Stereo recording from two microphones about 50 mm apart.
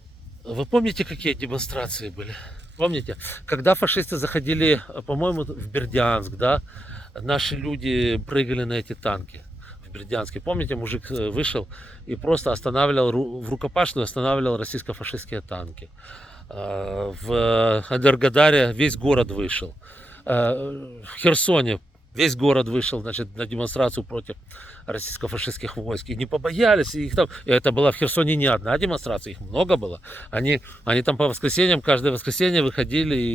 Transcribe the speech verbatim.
Вы помните, какие демонстрации были? Помните, когда фашисты заходили, по-моему, в Бердянск, да, наши люди прыгали на эти танки в Бердянске. Помните, мужик вышел и просто останавливал, в рукопашную останавливал российско-фашистские танки. В Энергодаре весь город вышел. В Херсоне весь город вышел, значит, на демонстрацию против российско-фашистских войск. И не побоялись. И их там... и это была в Херсоне не одна демонстрация, их много было. Они, они там по воскресеньям, каждое воскресенье выходили и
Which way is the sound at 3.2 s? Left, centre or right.
Left.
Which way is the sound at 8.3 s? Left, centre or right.
Left.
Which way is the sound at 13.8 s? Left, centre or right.
Left.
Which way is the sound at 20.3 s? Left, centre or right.
Left.